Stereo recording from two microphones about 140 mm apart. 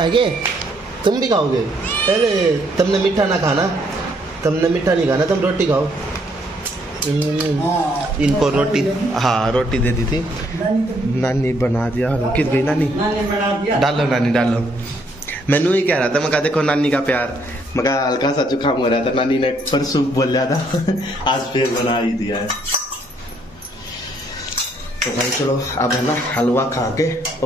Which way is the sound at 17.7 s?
25° left (ahead or behind).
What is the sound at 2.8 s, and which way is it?
A man's voice, 25° right (ahead or behind).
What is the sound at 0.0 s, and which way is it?
A man's voice, 35° right (ahead or behind).